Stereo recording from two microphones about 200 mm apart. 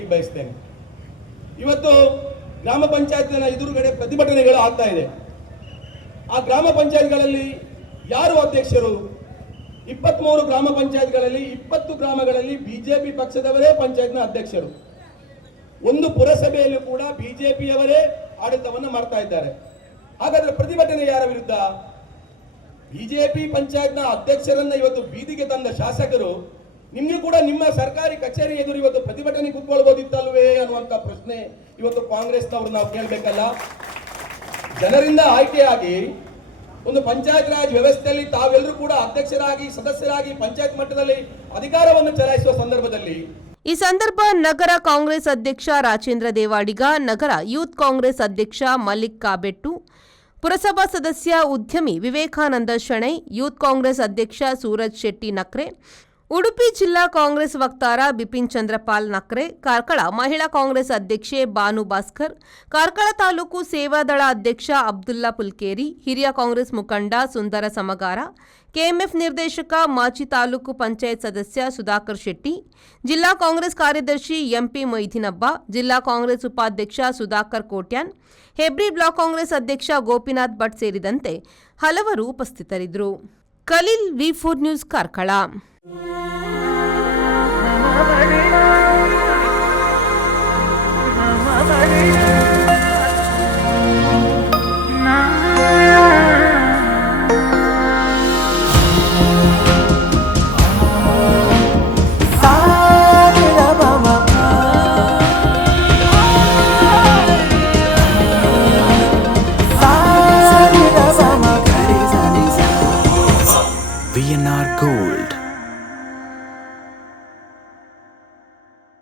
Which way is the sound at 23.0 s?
45° left (ahead or behind).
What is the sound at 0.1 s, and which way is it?
A man's voice, 45° left (ahead or behind).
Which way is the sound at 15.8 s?
45° left (ahead or behind).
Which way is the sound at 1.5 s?
45° left (ahead or behind).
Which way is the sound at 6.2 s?
40° left (ahead or behind).